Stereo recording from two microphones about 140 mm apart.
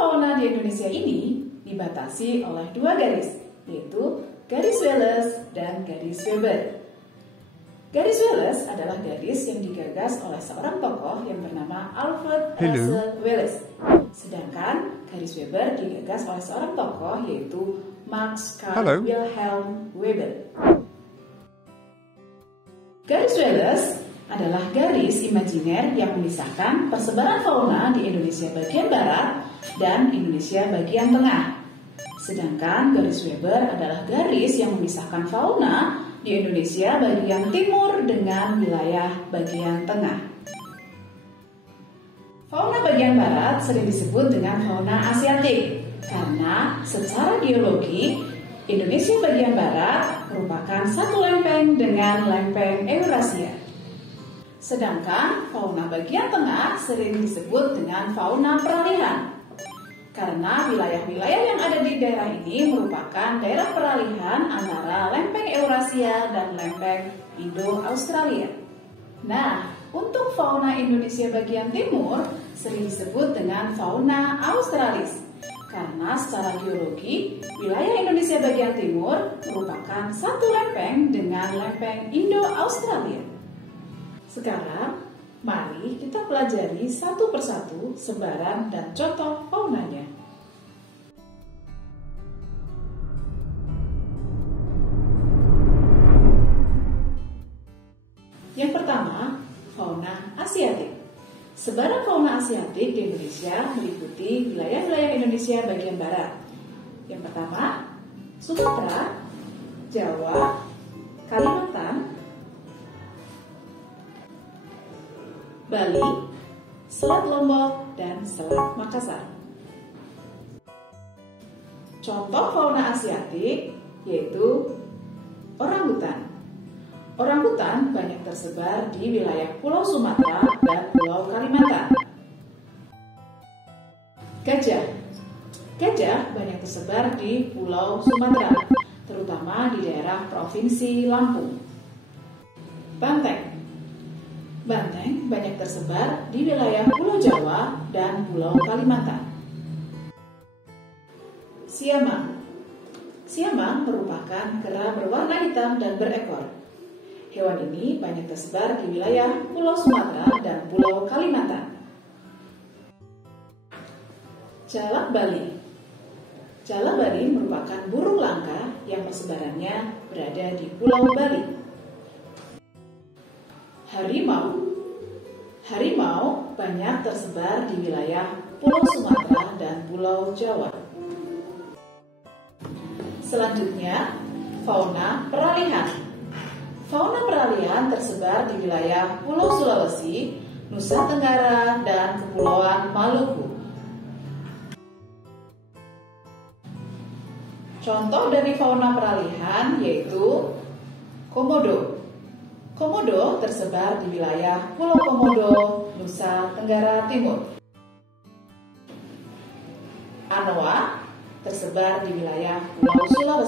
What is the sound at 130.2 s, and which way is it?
Music, centre (ahead or behind).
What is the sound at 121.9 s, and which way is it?
A woman's voice, 50° left (ahead or behind).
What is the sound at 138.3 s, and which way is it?
Music, centre (ahead or behind).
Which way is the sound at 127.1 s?
50° left (ahead or behind).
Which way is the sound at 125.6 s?
50° left (ahead or behind).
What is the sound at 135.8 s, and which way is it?
A woman's voice, 50° left (ahead or behind).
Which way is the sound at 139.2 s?
50° left (ahead or behind).